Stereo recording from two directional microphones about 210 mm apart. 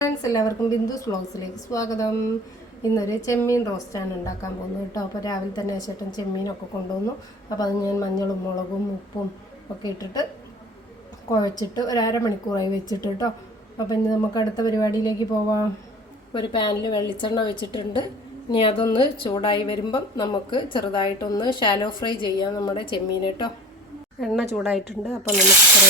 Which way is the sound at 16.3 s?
25° left (ahead or behind).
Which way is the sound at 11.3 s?
15° left (ahead or behind).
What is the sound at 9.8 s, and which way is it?
A woman's voice, 15° left (ahead or behind).